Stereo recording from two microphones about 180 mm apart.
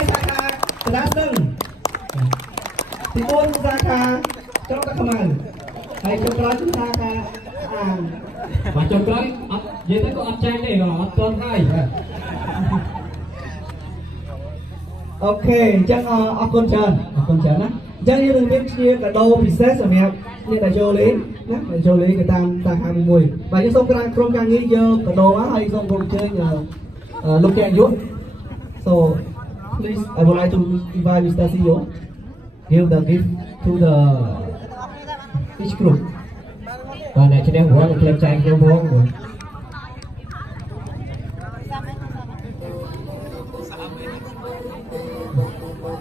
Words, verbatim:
Đã từng thì ôn ra ca cho các bạn hay cho con chúng ta ca à và cho con vậy thấy có ăn chay này rồi con hai ok chắc ở con trần ở con trần á chắc như đừng biết chia cả đâu bị xét rồi mẹ như là vô lý nè vô lý người ta ta hai mươi mùi và những sông càng không càng nghĩ giờ cả đồ á hay sông còn chơi nhờ lúc càng dốt so please I would like to invite Mister Sio give the gift to the each group và này cho nên của một clip trang kêu vuông rồi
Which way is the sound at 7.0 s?
60° right (ahead or behind).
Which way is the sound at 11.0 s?
50° right (ahead or behind).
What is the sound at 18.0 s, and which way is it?
A man's voice, 35° right (ahead or behind).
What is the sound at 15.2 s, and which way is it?
A man's voice, 40° right (ahead or behind).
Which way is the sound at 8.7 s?
40° right (ahead or behind).